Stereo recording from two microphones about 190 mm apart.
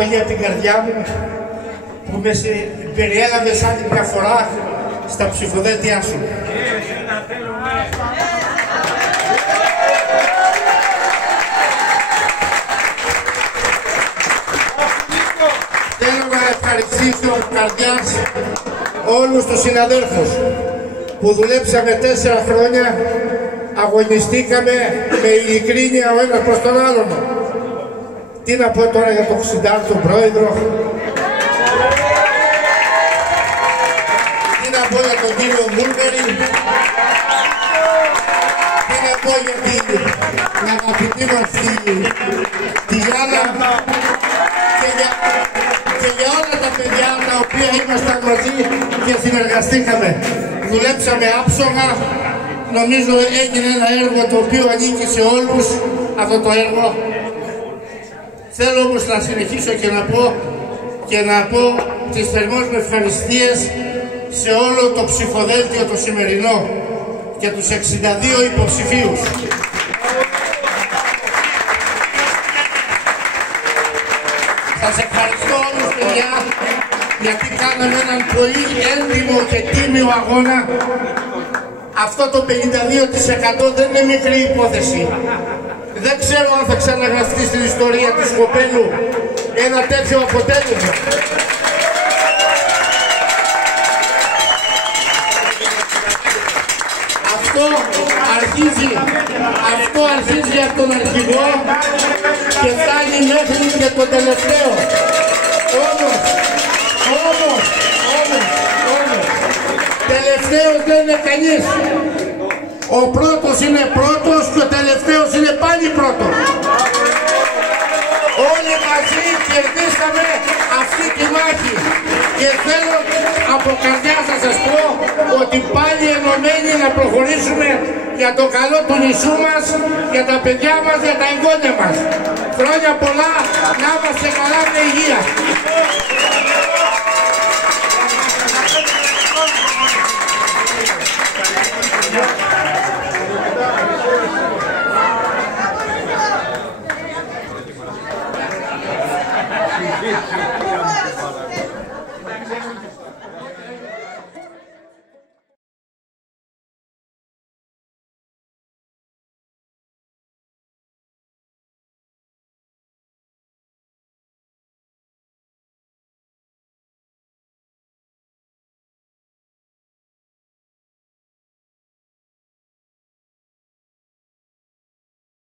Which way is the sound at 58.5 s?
55° right (ahead or behind).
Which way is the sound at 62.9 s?
45° right (ahead or behind).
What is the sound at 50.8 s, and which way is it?
A man's voice, 60° right (ahead or behind).